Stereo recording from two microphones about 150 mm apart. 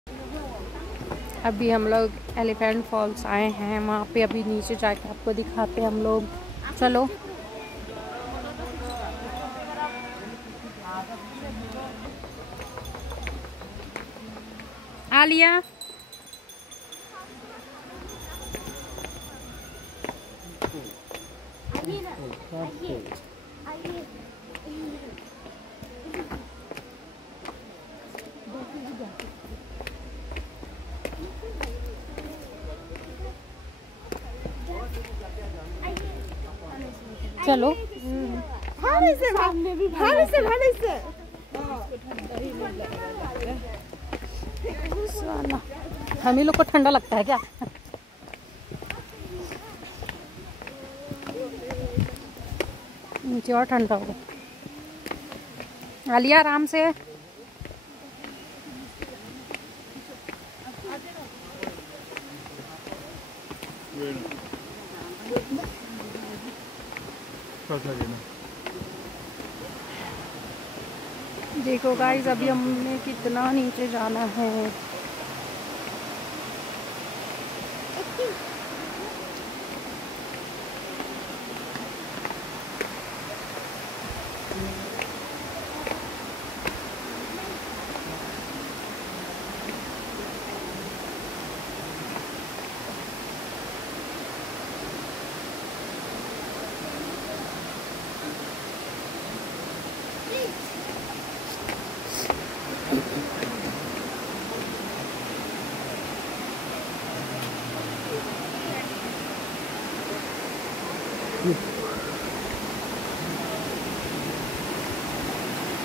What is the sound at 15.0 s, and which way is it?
Speech, 25° left (ahead or behind).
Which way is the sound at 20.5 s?
45° left (ahead or behind).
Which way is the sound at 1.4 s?
10° right (ahead or behind).